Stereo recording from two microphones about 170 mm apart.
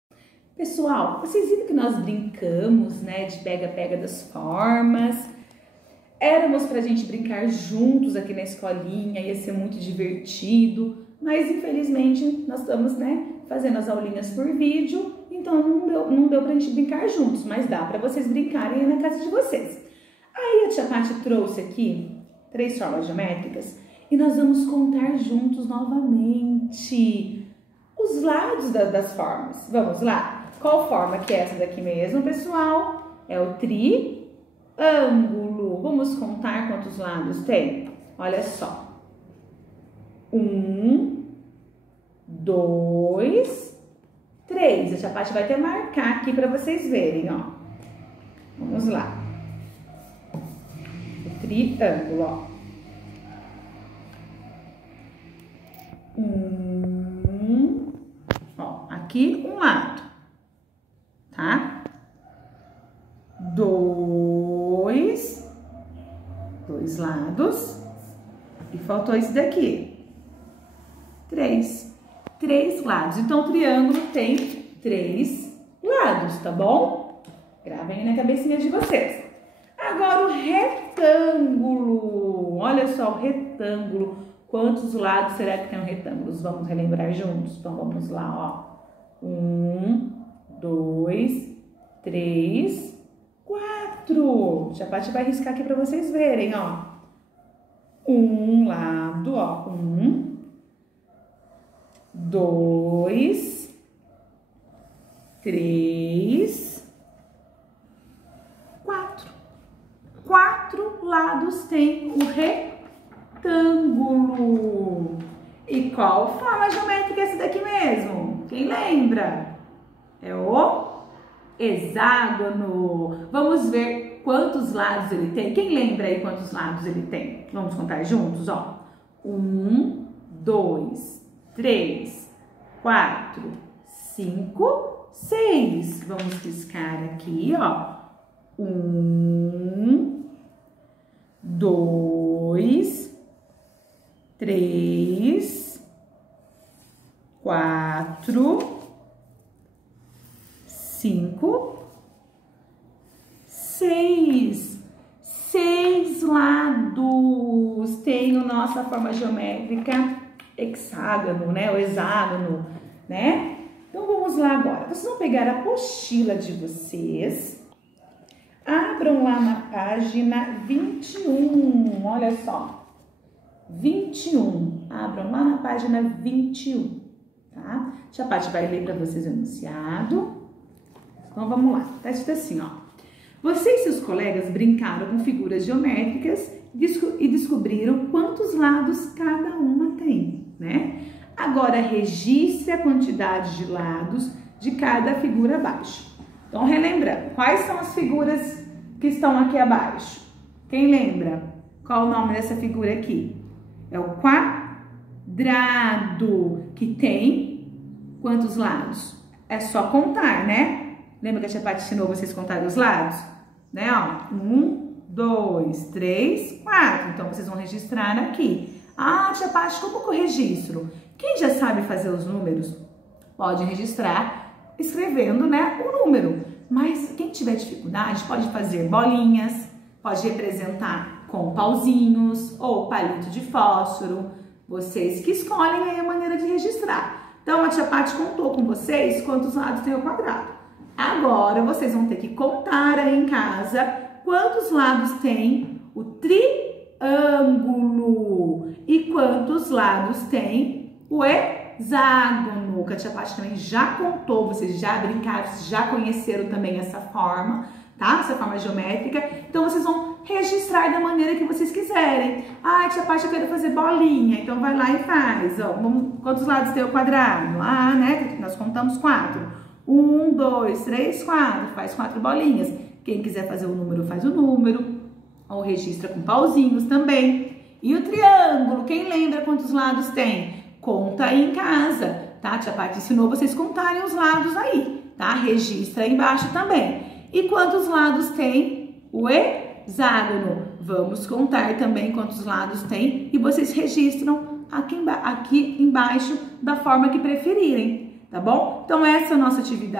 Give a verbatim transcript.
Pessoal, vocês viram que nós brincamos, né, de pega-pega das formas? Éramos pra gente brincar juntos aqui na escolinha, ia ser muito divertido, mas infelizmente nós estamos, né, fazendo as aulinhas por vídeo, então não deu, não deu pra gente brincar juntos, mas dá pra vocês brincarem aí na casa de vocês. Aí a tia Paty trouxe aqui três formas geométricas e nós vamos contar juntos novamente os lados da, das formas. Vamos lá? Qual forma que é essa daqui mesmo, pessoal? É o triângulo. Vamos contar quantos lados tem? Olha só. Um, dois, três. A tia Paty vai até marcar aqui para vocês verem, ó. Vamos lá. O triângulo, ó. Um, ó, aqui um lado, tá? Dois, dois lados, e faltou esse daqui, três, três lados. Então, o triângulo tem três lados, tá bom? Gravem aí na cabecinha de vocês. Agora, o retângulo, olha só o retângulo. Quantos lados será que tem um retângulo? Vamos relembrar juntos? Então, vamos lá, ó. Um, dois, três, quatro. Tia Paty vai riscar aqui para vocês verem, ó. Um lado, ó. Um, dois, três, quatro. Quatro lados tem o retângulo. Retângulo. E qual forma geométrica é essa daqui mesmo? Quem lembra? É o hexágono. Vamos ver quantos lados ele tem. Quem lembra aí quantos lados ele tem? Vamos contar juntos, ó. Um, dois, três, quatro, cinco, seis. Vamos riscar aqui, ó. Um, dois, três, quatro, cinco, Seis. Seis lados. Tem a nossa forma geométrica hexágono, né? O hexágono, né? Então, vamos lá agora. Vocês vão pegar a apostila de vocês. Abram lá na página vinte e um. Olha só. vinte e um. Abram lá na página vinte e um, tá? Tia Paty vai ler para vocês o enunciado. Então, vamos lá. Tá escrito assim, ó. Você e seus colegas brincaram com figuras geométricas e descobriram quantos lados cada uma tem, né? Agora, registre a quantidade de lados de cada figura abaixo. Então, relembrando, quais são as figuras que estão aqui abaixo? Quem lembra? Qual o nome dessa figura aqui? É o quadrado, que tem quantos lados? É só contar, né? Lembra que a tia Paty ensinou vocês a contar os lados? Né, ó, um, dois, três, quatro. Então, vocês vão registrar aqui. Ah, tia Paty, como que eu registro? Quem já sabe fazer os números, pode registrar escrevendo, né, o número. Mas quem tiver dificuldade, pode fazer bolinhas, pode representar com pauzinhos ou palito de fósforo. Vocês que escolhem aí a maneira de registrar. Então, a tia Paty contou com vocês quantos lados tem o quadrado. Agora, vocês vão ter que contar aí em casa quantos lados tem o triângulo e quantos lados tem o hexágono, que a tia Paty também já contou, vocês já brincaram, vocês já conheceram também essa forma, tá? Essa forma geométrica. Então, vocês vão registrar da maneira que vocês quiserem. Ah, tia Paty, eu quero fazer bolinha, então vai lá e faz. Ó, vamos, quantos lados tem o quadrado? Ah, né? Nós contamos quatro. Um, dois, três, quatro. Faz quatro bolinhas. Quem quiser fazer o número, faz o número. Ou registra com pauzinhos também. E o triângulo, quem lembra quantos lados tem? Conta aí em casa, tá? Tia Paty ensinou vocês contarem os lados aí, tá? Registra aí embaixo também. E quantos lados tem o hexágono? Vamos contar também quantos lados tem. E vocês registram aqui, aqui embaixo da forma que preferirem. Tá bom? Então, essa é a nossa atividade.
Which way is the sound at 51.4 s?
10° left (ahead or behind).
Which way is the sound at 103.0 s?
Centre (ahead or behind).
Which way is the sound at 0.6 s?
5° left (ahead or behind).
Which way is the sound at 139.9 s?
Centre (ahead or behind).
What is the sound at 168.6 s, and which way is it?
A woman's voice, 5° left (ahead or behind).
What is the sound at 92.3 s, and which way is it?
A woman's voice, centre (ahead or behind).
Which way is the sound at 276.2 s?
5° left (ahead or behind).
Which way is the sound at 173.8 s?
5° left (ahead or behind).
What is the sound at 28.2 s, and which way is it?
A woman's voice, 5° left (ahead or behind).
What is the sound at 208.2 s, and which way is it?
A woman's voice, 5° left (ahead or behind).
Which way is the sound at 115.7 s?
5° left (ahead or behind).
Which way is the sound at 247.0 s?
5° left (ahead or behind).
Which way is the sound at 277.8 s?
Centre (ahead or behind).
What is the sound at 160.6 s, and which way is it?
A woman's voice, 5° left (ahead or behind).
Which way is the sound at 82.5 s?
5° left (ahead or behind).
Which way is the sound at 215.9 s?
5° left (ahead or behind).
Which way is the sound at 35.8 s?
5° left (ahead or behind).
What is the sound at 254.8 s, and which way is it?
A woman's voice, 5° left (ahead or behind).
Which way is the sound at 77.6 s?
20° left (ahead or behind).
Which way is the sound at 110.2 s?
Centre (ahead or behind).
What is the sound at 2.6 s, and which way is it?
Speech, 5° left (ahead or behind).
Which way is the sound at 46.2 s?
5° left (ahead or behind).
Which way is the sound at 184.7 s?
5° left (ahead or behind).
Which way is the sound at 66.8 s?
5° left (ahead or behind).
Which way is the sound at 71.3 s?
Centre (ahead or behind).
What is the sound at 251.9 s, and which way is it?
A woman's voice, 5° left (ahead or behind).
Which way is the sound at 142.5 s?
Centre (ahead or behind).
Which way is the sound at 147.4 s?
Centre (ahead or behind).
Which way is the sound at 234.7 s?
5° left (ahead or behind).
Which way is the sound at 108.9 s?
5° right (ahead or behind).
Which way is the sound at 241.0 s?
5° left (ahead or behind).